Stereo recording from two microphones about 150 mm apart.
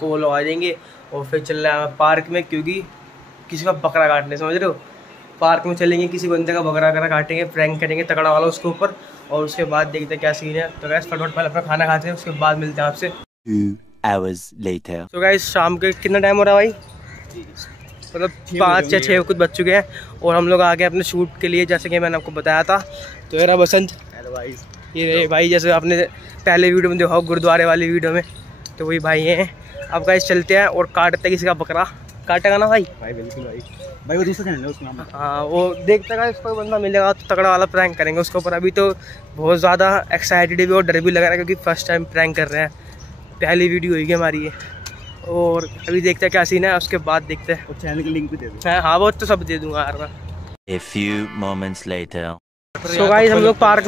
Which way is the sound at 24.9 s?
45° right (ahead or behind).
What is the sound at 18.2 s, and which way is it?
Speech, 5° right (ahead or behind).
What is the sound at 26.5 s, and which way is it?
Speech, 15° right (ahead or behind).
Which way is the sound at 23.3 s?
50° right (ahead or behind).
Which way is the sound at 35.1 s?
5° right (ahead or behind).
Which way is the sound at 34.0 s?
70° left (ahead or behind).